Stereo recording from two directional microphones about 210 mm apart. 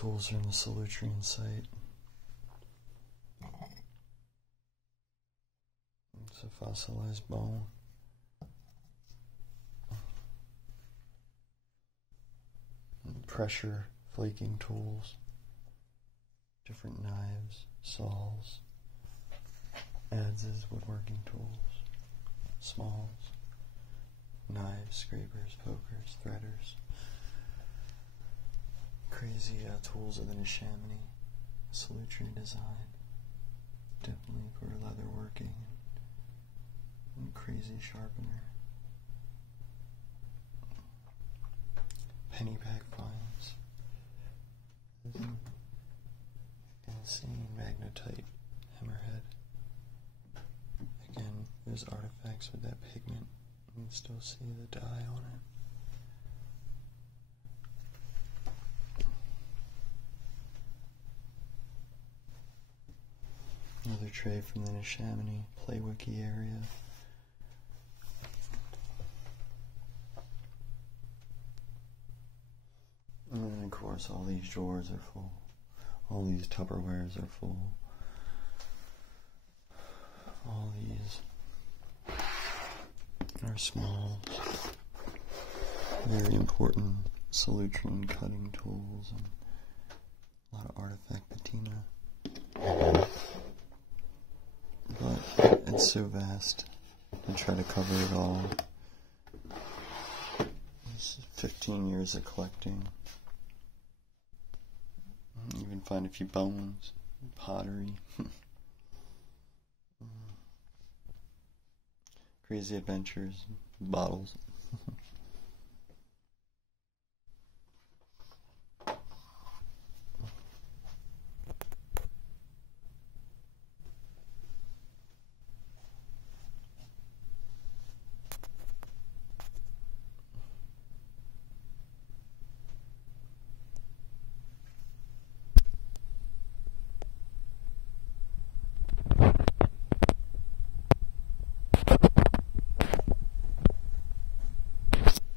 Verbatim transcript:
Bulls are in the Solutrean site. It's a fossilized bone. And pressure flaking tools. Different knives, saws, adzes, woodworking tools, smalls, knives, scrapers, pokers, threaders. Crazy uh, tools of the Neshaminy Solutrean design. Definitely for leather working and, and crazy sharpener. Pennypack finds. Insane magnetite hammerhead. Again, there's artifacts with that pigment. You can still see the dye on it. Another tray from the Neshaminy Playwiki area. And then of course all these drawers are full. All these Tupperwares are full. All these are small, very important Solutrean cutting tools and a lot of artifact patina. But it's so vast, I try to cover it all. This is fifteen years of collecting. You can find a few bones, pottery. Crazy adventures, bottles.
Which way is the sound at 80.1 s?
Centre (ahead or behind).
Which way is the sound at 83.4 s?
Centre (ahead or behind).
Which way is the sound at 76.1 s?
10° left (ahead or behind).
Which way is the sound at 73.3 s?
10° left (ahead or behind).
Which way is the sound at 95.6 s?
15° right (ahead or behind).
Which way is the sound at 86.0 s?
30° right (ahead or behind).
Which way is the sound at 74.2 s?
Centre (ahead or behind).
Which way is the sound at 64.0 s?
Centre (ahead or behind).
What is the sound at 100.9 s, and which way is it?
Speech, 15° right (ahead or behind).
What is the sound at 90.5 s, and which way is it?
Speech, 20° right (ahead or behind).